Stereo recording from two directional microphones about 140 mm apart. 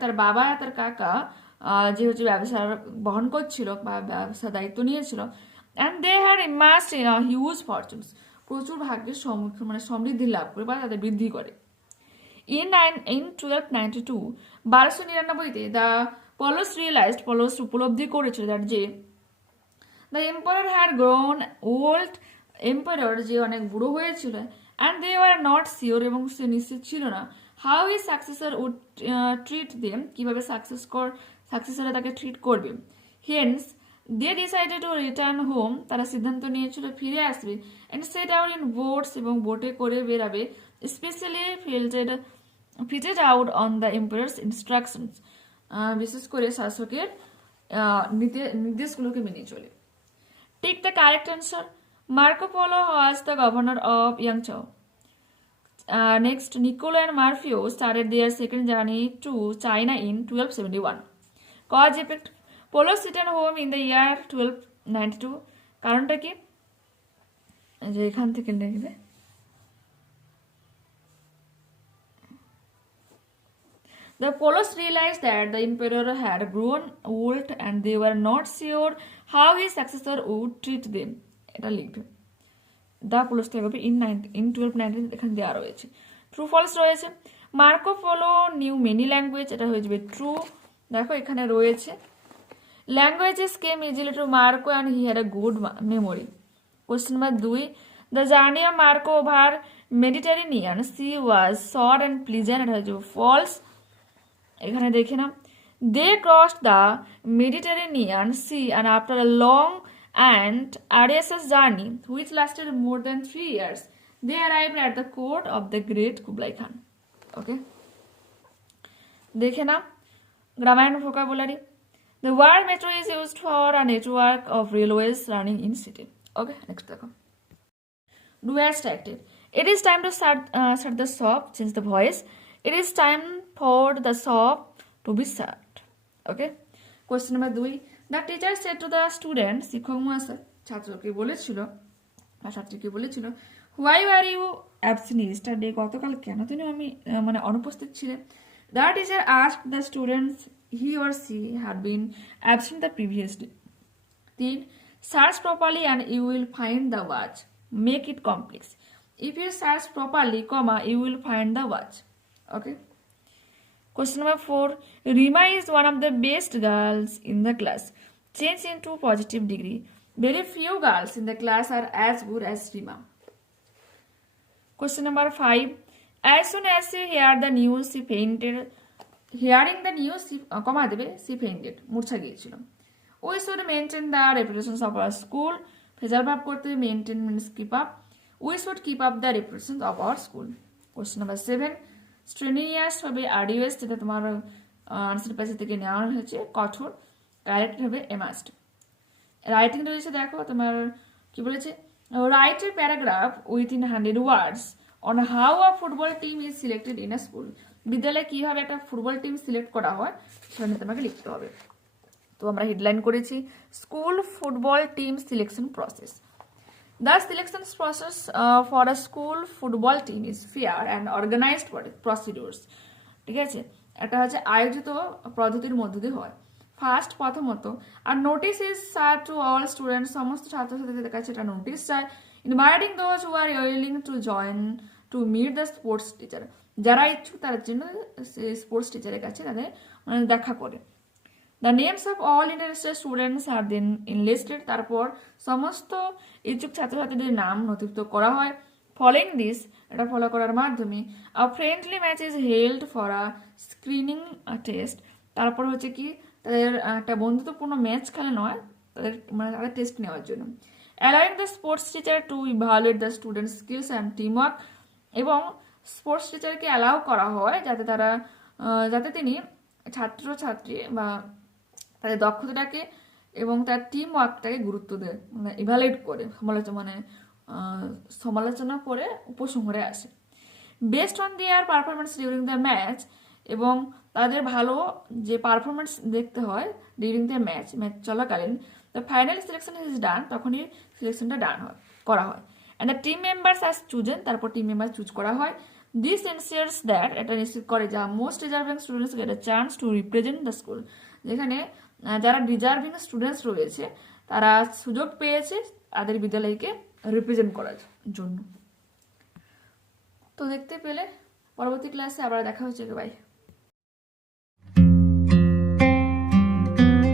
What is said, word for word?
তার বাবা তার কাকা যে হচ্ছে ব্যবসা বহন করছিল বা ব্যবসা দায়িত্ব নিয়েছিল, and they had ইমাসড huge fortunes, প্রচুর ভাগ্যের মানে সমৃদ্ধি লাভ করে বা তাদের বৃদ্ধি করে। In nine in twelve ninety two বারোশো নিরানব্বইতে দ্য পলস রিয়েলাইজড, পলস উপলব্ধি করেছিল দ্যাট যে the empire had grown old, empire যে অনেক বুড়ো হয়েছিল, and they were not sure, এবং সে নিশ্চিত ছিল না how his successor would treat them, কীভাবে সাকসেস কর সাকসেসররা তাকে ট্রিট করবে। Haynes they decided to return home, তারা সিদ্ধান্ত নিয়েছিল ফিরে আসবে, and set out in boats, এবং বোটে করে বেরাবে, specially ফিল্টেড fitted out on the empires instructions, বিশেষ করে শাসকের নির্দেশগুলোকে মেনে চলে। Take the correct answer, Marco polo was the governor of ইয়াংচাও। Next, Nicolás and মার্ফিও started their second journey to China in twelve seventy one. Cause effect, পোলোস return home in the year twelve ninety two. কারণটা কি, যে এখান থেকে দেখবে The Polos realized that the emperor had grown old and they were not sure how his successor would treat them. এটা লিখবে। The Polos হবে in in twelve nineteen এখানে দেওয়া রয়েছে। True false রয়েছে। Marco Polo knew many language, এটা হয়ে যাবে true। দেখো এখানে রয়েছে languages came easily to Marco and he had a good memory. Question number two, the journey of Marco over Mediterranean Sea was short and pleasant, এটা হয়ে যাবে false। এখানে দেখে না, দে crossed the Mediterranean C and after a long and আরিয়াসাস journey which lasted more than three years they arrived at the court of the great কুবলাই খান। ওকে, দেখে না, grammar and vocabulary, the word metro is used for a network of railways running in city. Okay, next দেখো, do has active, it is time to start start the shop, change the voice, it is time for the shop to be shut. Okay, question number two, the teacher said to the student, শিক্ষক মহাশয় ছাত্রকে বলেছিল বা ছাত্রীকে বলেছিল, why were you absent yesterday, গতকাল কেন তুমি আমি মানে অনুপস্থিত ছিলে। The teacher asked the students he or she had been absent the previous day. Then search properly and you will find the watch, make it complex. If you search properly, comma, you will find the watch. Okay, question number four, Rima is one of the best girls in the class, change into positive degree, very few girls in the class are as good as Rima. Question number five. As soon as she heard the news, she fainted. Hearing the news, she, uh, comma দেবে, she fainted. মূর্ছা গিয়েছিল. We should maintain the reputation of our school. Phrasal ভাব করতে maintain means keep up. We should keep up the reputation of our school. Question number seven. Strenuous হবে arduous, যেটা তোমার answer passage থেকে নেওয়া হয়েছে, কঠোর। কারেক্ট হবে a must. রাইটিং রয়েছে, দেখো তোমার কি বলেছে, write a paragraph within one hundred words on how a football team is selected in a school. বিদ্যালয়ে কিভাবে একটা ফুটবল টিম সিলেক্ট করা হয় সেখানে তোমাকে লিখতে হবে। তো আমরা হেডলাইন করেছি school football team selection process. The selection process uh, for a school football team is fair and organized procedures. ঠিক আছে, এটা হচ্ছে আয়োজিত পদ্ধতির মধ্য দিয়ে হয়। ফার্স্ট, প্রথমত, আর notice is serve to all students, সমস্ত ছাত্রছাত্রীদের কাছে এটা নোটিস যায়, inviting those who R willing to join to meet the sports teacher, যারা ইচ্ছুক তার জন্য স্পোর্টস টিচারের কাছে তাদের মানে দেখা করে। The names of all interested students have been enlisted, তারপর সমস্ত ইচ্ছুক ছাত্রছাত্রীদের নাম নথিভুক্ত করা হয়। ফলোইং দিস, এটা ফলো করার মাধ্যমে আ friendly match is held for a screening test, তারপর হচ্ছে কি তাদের একটা বন্ধুত্বপূর্ণ ম্যাচ খেলানো হয় তাদের মানে তাদের টেস্ট নেওয়ার জন্য। Allowing the sports teacher two evaluate the student skills and teamwork, এবং স্পোর্টস টিচারকে অ্যালাউ করা হয় যাতে তারা যাতে তিনি ছাত্রছাত্রী বা তাদের দক্ষতাটাকে এবং তার টিম ওয়ার্কটাকে গুরুত্ব দেয়, মানে ইভালুয়েট করে সমালোচনা মানে সমালোচনা করে উপসংহারে আসে। Based on their performance during the match, এবং তাদের ভালো যে পারফরমেন্স দেখতে হয় ডিউরিং দ্য ম্যাচ, ম্যাচ চলাকালীন the final selection is done, তখনই সিলেকশনটা ডান হয় করা হয়। And the team members R chosen, তারপর টিম মেম্বার চুজ করা হয়। দিস এনশিওরস দ্যাট, এটা নিশ্চিত করে যা most deserving students get a chance to represent the school, যেখানে যারা ডিজার্ভিং স্টুডেন্টস রয়েছে তারা সুযোগ পেয়েছে তাদের বিদ্যালয়কে রিপ্রেজেন্ট করার জন্য। তো দেখতে পেলে পরবর্তী ক্লাসে আবার দেখা হচ্ছে, বাই।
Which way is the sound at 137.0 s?
30° right (ahead or behind).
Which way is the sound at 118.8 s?
40° right (ahead or behind).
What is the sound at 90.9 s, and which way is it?
A woman's voice, 35° right (ahead or behind).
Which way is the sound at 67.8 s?
45° right (ahead or behind).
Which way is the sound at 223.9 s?
30° right (ahead or behind).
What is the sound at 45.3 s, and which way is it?
A woman's voice, 35° right (ahead or behind).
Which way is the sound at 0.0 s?
35° right (ahead or behind).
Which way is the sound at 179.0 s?
30° right (ahead or behind).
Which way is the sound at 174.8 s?
50° right (ahead or behind).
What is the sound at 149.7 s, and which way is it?
A woman's voice, 50° right (ahead or behind).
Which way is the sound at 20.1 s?
35° right (ahead or behind).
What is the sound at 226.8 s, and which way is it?
Speech, 30° right (ahead or behind).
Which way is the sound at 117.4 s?
35° right (ahead or behind).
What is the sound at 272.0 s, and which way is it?
A woman's voice, 30° right (ahead or behind).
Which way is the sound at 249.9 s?
30° right (ahead or behind).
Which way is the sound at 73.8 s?
55° right (ahead or behind).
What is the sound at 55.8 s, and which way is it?
A woman's voice, 45° right (ahead or behind).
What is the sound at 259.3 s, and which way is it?
A woman's voice, 30° right (ahead or behind).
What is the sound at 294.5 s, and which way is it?
A woman's voice, 30° right (ahead or behind).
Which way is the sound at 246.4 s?
55° right (ahead or behind).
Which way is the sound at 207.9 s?
35° right (ahead or behind).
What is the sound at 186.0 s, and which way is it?
A woman's voice, 40° right (ahead or behind).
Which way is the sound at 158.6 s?
40° right (ahead or behind).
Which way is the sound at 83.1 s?
45° right (ahead or behind).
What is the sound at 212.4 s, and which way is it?
A woman's voice, 25° right (ahead or behind).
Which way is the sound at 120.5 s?
45° right (ahead or behind).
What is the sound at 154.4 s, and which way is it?
A woman's voice, 30° right (ahead or behind).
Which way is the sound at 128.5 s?
35° right (ahead or behind).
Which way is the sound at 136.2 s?
60° right (ahead or behind).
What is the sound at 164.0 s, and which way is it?
A woman's voice, 55° right (ahead or behind).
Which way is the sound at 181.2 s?
30° right (ahead or behind).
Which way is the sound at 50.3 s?
40° right (ahead or behind).